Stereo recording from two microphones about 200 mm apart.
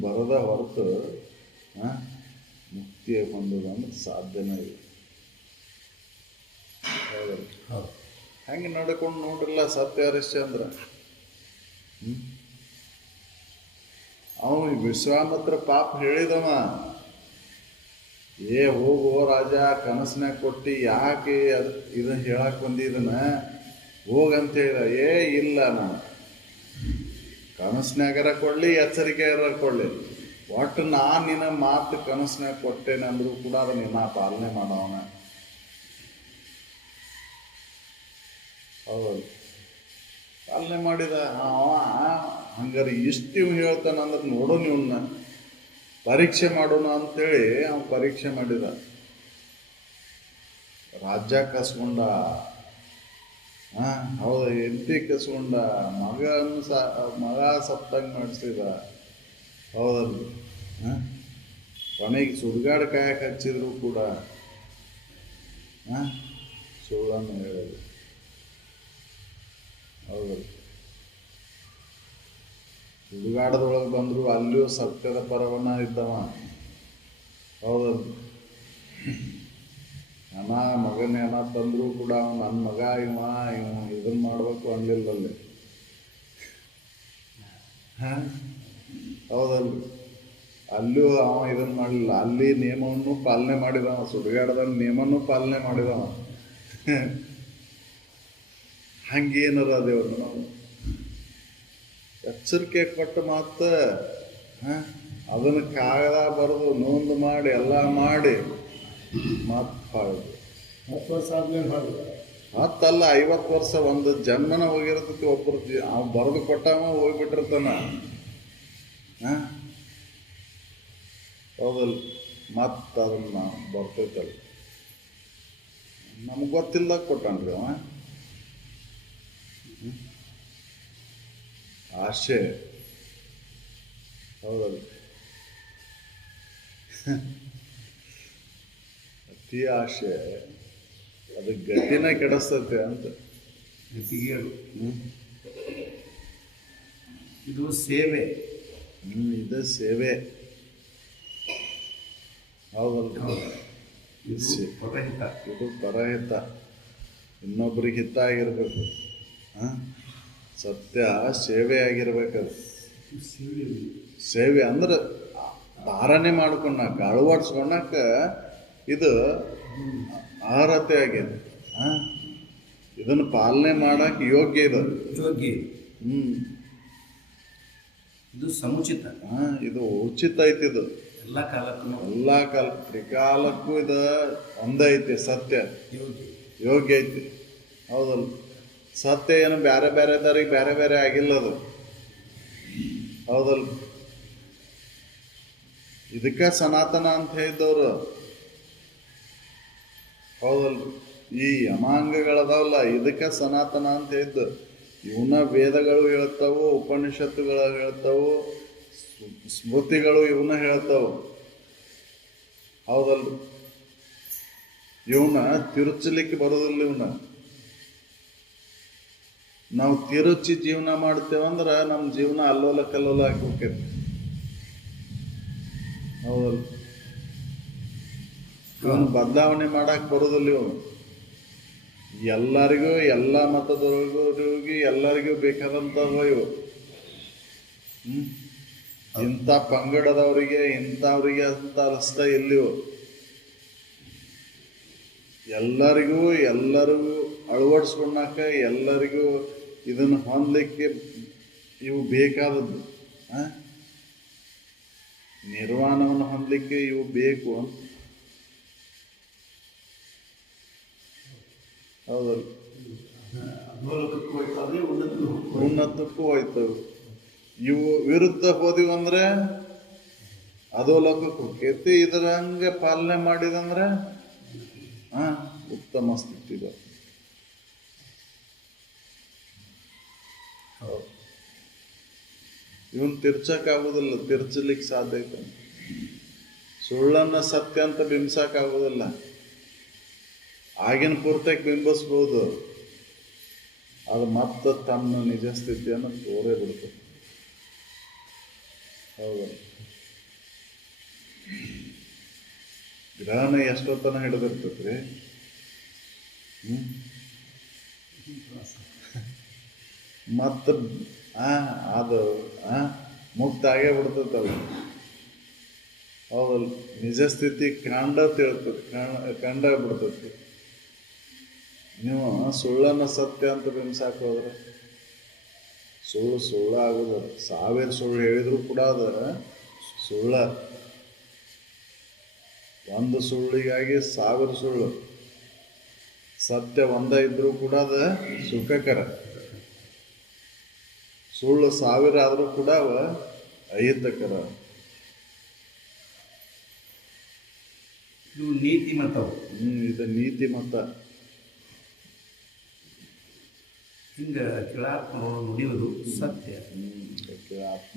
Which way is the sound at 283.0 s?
50° right (ahead or behind).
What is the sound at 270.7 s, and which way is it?
A man's voice, 50° right (ahead or behind).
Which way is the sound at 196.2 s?
50° right (ahead or behind).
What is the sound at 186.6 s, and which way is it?
A man's voice, 50° right (ahead or behind).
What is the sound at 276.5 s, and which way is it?
A man's voice, 55° right (ahead or behind).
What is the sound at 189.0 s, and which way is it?
A man's voice, 50° right (ahead or behind).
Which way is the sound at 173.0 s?
50° right (ahead or behind).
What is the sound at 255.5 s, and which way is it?
A man's voice, 50° right (ahead or behind).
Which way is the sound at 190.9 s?
50° right (ahead or behind).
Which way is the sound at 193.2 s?
50° right (ahead or behind).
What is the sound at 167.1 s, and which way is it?
A man's voice, 50° right (ahead or behind).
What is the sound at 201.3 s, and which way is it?
A man's voice, 50° right (ahead or behind).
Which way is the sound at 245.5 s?
50° right (ahead or behind).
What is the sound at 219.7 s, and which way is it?
A man's voice, 45° right (ahead or behind).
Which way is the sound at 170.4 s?
50° right (ahead or behind).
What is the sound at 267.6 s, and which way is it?
A man's voice, 50° right (ahead or behind).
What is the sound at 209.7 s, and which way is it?
A man's voice, 50° right (ahead or behind).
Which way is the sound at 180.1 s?
50° right (ahead or behind).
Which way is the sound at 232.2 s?
50° right (ahead or behind).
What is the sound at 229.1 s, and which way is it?
A man's voice, 50° right (ahead or behind).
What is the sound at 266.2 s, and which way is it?
A man's voice, 50° right (ahead or behind).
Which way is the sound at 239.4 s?
50° right (ahead or behind).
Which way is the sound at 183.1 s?
50° right (ahead or behind).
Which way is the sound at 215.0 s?
50° right (ahead or behind).